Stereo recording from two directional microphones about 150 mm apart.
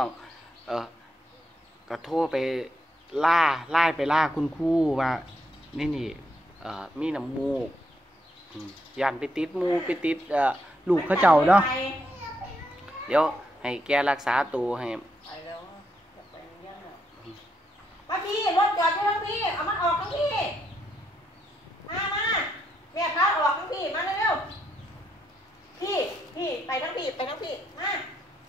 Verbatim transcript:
เออก็โทรไปล่าไล่ไปล่าคุณครูว่านี่นี่เอ่อมีน้ำมูกยันไปติดมูไปติดเอ่อลูกเขาเจ้าเนาะเดี๋ยวให้แกรักษาตัวให้ว่าพี่รถจอดอยู่ทั้งพี่เอามันออกทั้งพี่มามาแม่ค้าออกทั้งพี่มาเร็วพี่พี่ไปทั้งพี่ไปทั้งพี่มา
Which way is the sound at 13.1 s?
5° right (ahead or behind).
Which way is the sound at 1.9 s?
Centre (ahead or behind).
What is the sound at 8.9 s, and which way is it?
Speech, 5° right (ahead or behind).